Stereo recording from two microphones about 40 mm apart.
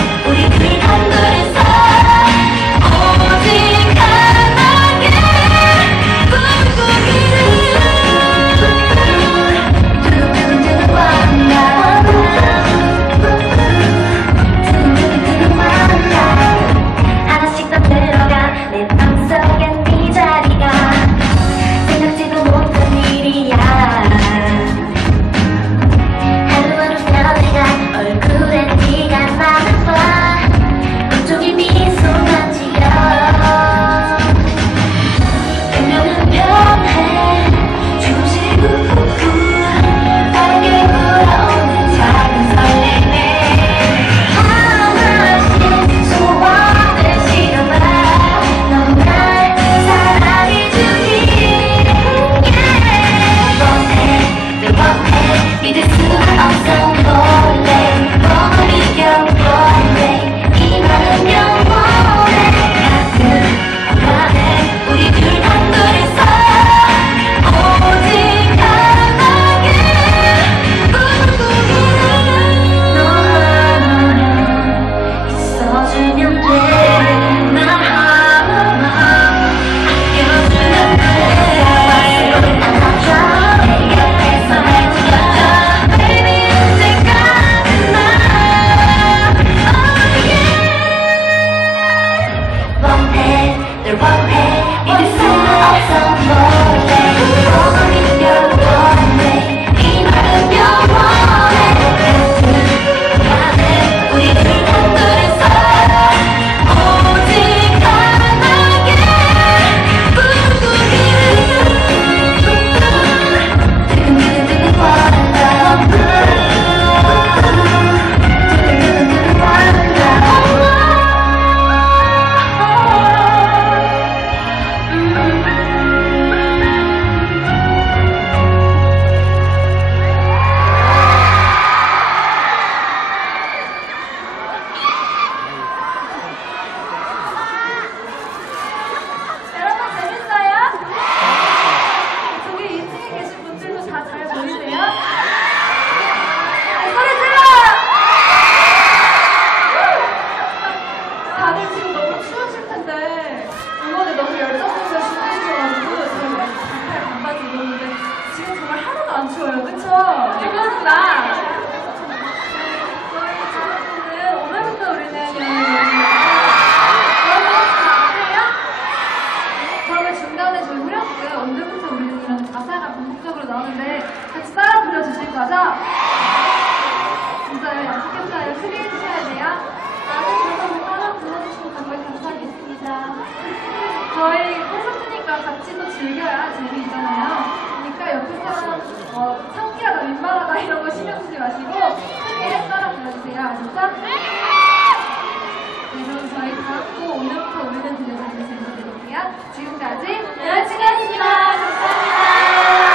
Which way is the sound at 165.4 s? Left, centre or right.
Centre.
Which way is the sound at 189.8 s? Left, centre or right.
Centre.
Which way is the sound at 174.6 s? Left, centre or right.
Centre.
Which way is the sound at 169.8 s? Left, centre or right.
Centre.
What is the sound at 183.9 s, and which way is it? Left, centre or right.
Chatter, centre.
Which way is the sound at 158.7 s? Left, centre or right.
Centre.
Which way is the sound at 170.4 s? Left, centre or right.
Centre.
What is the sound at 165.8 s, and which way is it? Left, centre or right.
Whoop, centre.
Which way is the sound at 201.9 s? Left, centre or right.
Centre.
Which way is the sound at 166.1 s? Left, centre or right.
Right.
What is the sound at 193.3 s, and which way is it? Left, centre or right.
A woman's voice, centre.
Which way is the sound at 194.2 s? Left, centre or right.
Centre.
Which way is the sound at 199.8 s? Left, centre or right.
Centre.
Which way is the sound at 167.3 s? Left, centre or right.
Right.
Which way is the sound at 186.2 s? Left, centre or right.
Centre.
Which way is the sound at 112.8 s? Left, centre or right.
Centre.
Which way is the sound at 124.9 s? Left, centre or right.
Centre.